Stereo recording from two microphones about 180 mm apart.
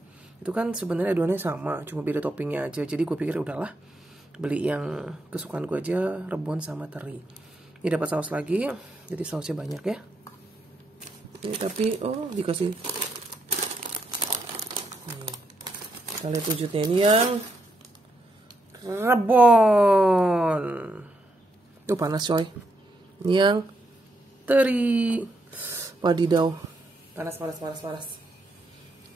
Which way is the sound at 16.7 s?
30° right (ahead or behind).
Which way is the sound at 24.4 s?
10° right (ahead or behind).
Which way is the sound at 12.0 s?
35° right (ahead or behind).